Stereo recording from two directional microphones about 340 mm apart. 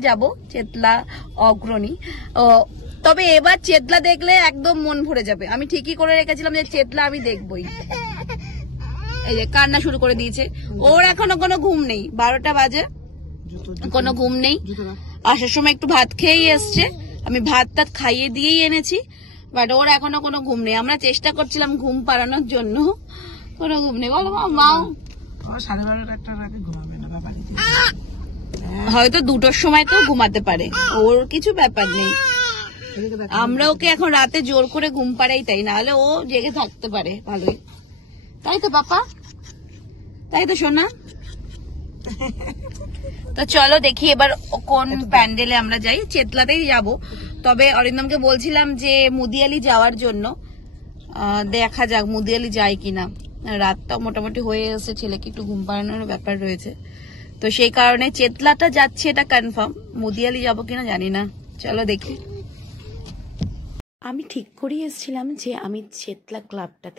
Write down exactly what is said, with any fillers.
যাব চেতলা অগ্রণী। তবে এবার চেতলা দেখলে একদম মন ভরে যাবে। আমি ঠিকই করে রেখেছিলাম যে চেতলা আমি দেখবই। এই যে কান্না শুরু করে দিয়েছে। ওর এখনো কোনো ঘুম নেই, বারোটা বাজে, কোনো ঘুম নেই। আসার সময় একটু ভাত খেয়েই এসছে, আমি ভাত টাত খাইয়ে দিয়েই এনেছি, বাট ওর এখনো কোনো ঘুম নেই। আমরা চেষ্টা করছিলাম ঘুম পাড়ানোর জন্য, কোনো ঘুম নেই। বলো মাও সাড়ে বারোটা একটার আগে ঘুমাবে না, হয়তো দুটোর সময় তো ঘুমাতে পারে, ওর কিছু ব্যাপার নেই। আমরা ওকে এখন রাতে জোর করে ঘুম পাড়াই, তাই নাহলে ও জেগে থাকতে পারে ভালোই। তাই তো পাপা, তাই তো সোনা। তো চলো দেখি এবার কোন প্যান্ডেলে আমরা যাই। চেতলাতেই যাব, তবে অরিন্দমকে বলছিলাম যে মুদিয়ালি যাওয়ার জন্য, দেখা যাক মুদিয়ালি যাই কিনা। রাতটা মোটামুটি হয়ে এসেছে, ছেলেকে একটু ঘুম পাড়ানোর ব্যাপার রয়েছে, তো সেই কারণে চেতলাটা যাচ্ছে এটা কনফার্ম। মুদিয়ালি যাবো কিনা জানি না, চলো দেখি। আমি ঠিক করে এসেছিলাম যে আমি চেতলা ক্লাবটাতে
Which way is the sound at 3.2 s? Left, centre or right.
Centre.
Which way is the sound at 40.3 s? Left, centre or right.
Centre.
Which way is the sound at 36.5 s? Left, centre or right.
Centre.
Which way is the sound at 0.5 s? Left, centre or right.
Centre.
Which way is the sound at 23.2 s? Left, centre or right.
Centre.